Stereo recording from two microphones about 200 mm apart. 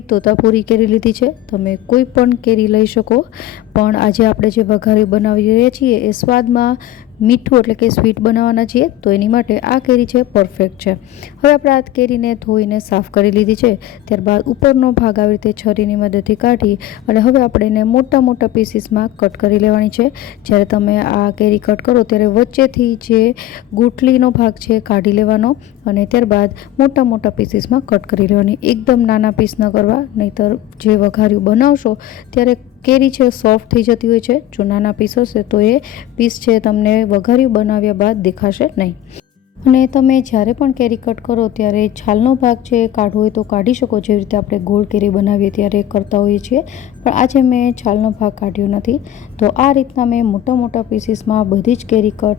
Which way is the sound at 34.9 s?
45° left (ahead or behind).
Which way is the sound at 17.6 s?
50° left (ahead or behind).